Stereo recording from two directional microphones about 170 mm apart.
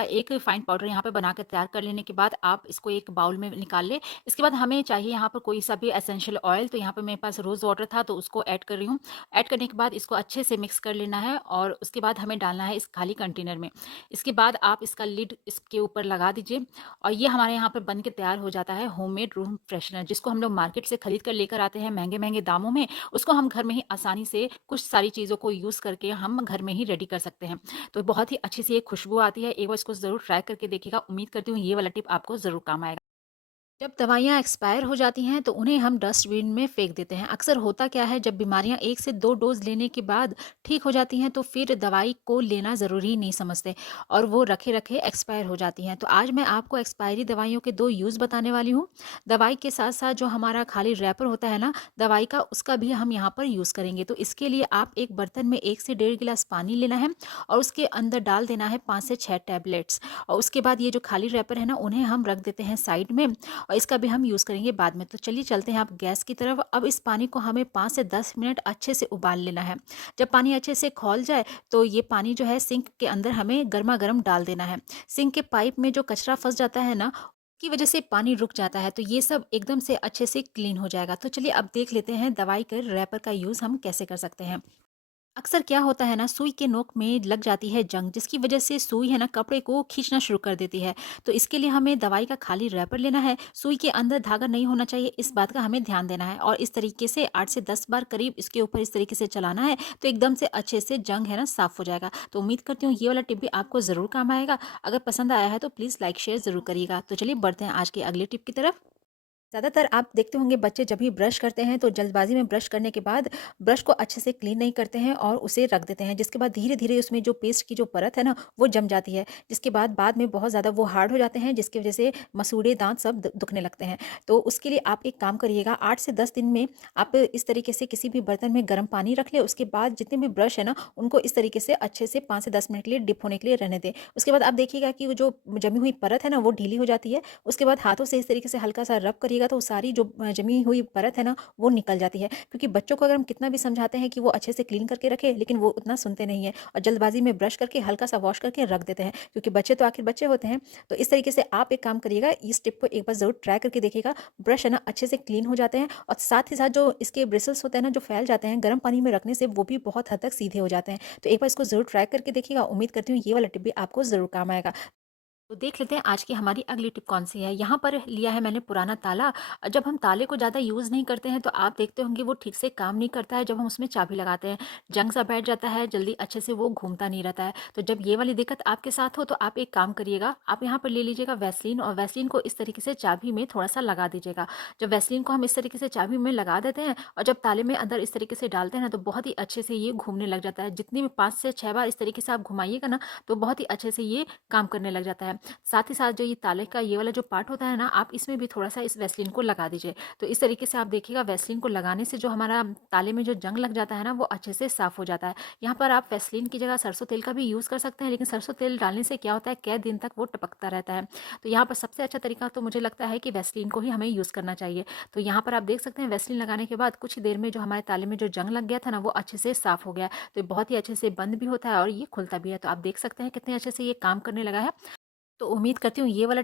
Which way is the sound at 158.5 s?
45° left (ahead or behind).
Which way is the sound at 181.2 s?
25° left (ahead or behind).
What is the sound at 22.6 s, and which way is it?
A woman's voice, 30° left (ahead or behind).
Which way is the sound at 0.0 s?
35° left (ahead or behind).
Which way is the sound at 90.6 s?
40° left (ahead or behind).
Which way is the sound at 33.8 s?
50° left (ahead or behind).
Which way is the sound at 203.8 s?
25° left (ahead or behind).